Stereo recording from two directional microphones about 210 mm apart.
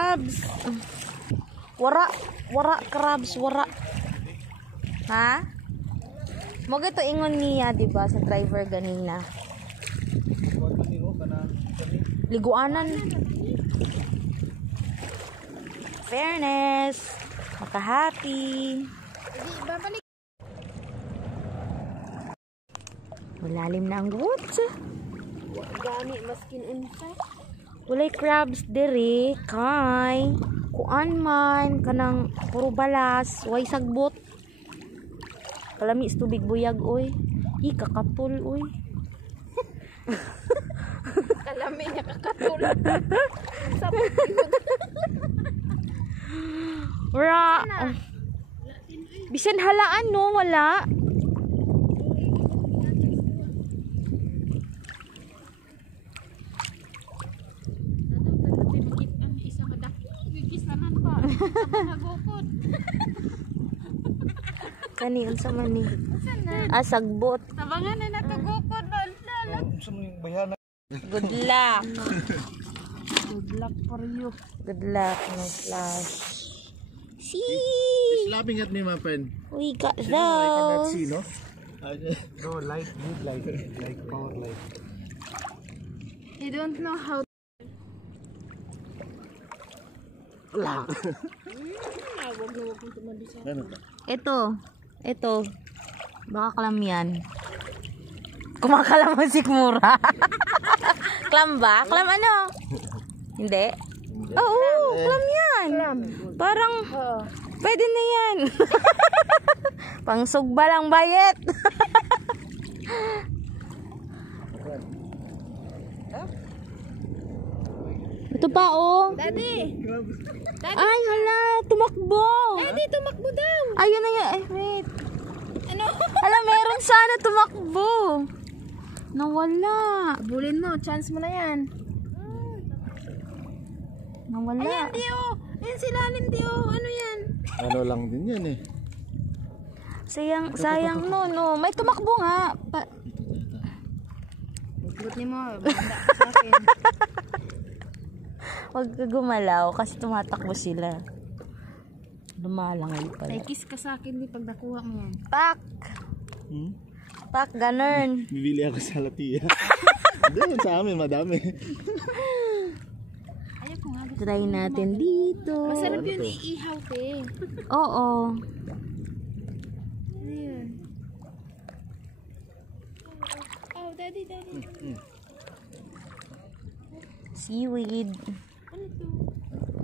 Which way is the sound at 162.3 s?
25° right (ahead or behind).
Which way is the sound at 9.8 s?
50° right (ahead or behind).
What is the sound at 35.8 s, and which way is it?
Speech, 10° right (ahead or behind).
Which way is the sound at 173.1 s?
50° right (ahead or behind).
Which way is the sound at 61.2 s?
15° right (ahead or behind).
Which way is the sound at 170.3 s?
35° right (ahead or behind).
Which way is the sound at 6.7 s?
15° right (ahead or behind).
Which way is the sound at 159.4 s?
10° right (ahead or behind).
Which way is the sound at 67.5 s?
5° right (ahead or behind).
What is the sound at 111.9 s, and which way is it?
Chicken, 15° right (ahead or behind).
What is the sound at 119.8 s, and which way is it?
Speech, 55° left (ahead or behind).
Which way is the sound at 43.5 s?
5° right (ahead or behind).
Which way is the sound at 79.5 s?
30° right (ahead or behind).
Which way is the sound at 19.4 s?
15° right (ahead or behind).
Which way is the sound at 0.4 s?
30° right (ahead or behind).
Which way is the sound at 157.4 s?
15° right (ahead or behind).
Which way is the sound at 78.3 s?
45° left (ahead or behind).